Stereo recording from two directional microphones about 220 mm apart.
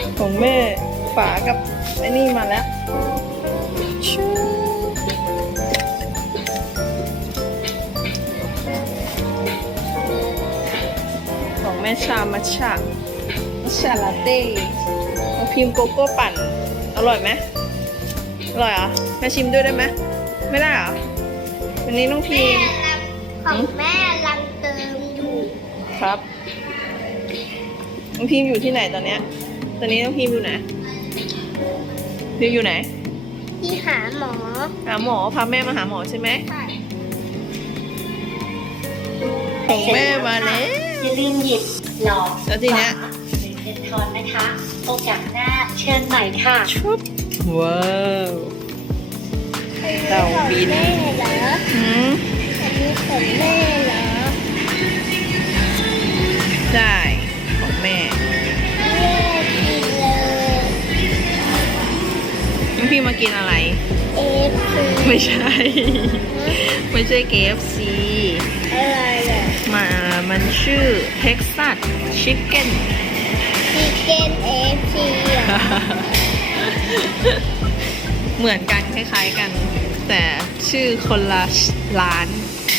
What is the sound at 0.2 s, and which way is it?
Speech, centre (ahead or behind).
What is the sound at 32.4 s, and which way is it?
Speech, centre (ahead or behind).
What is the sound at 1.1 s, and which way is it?
A woman's voice, 10° right (ahead or behind).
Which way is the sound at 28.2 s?
Centre (ahead or behind).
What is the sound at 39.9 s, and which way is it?
Speech, centre (ahead or behind).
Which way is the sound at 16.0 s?
Centre (ahead or behind).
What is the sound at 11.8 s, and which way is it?
Speech, centre (ahead or behind).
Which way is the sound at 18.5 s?
Centre (ahead or behind).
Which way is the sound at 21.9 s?
Centre (ahead or behind).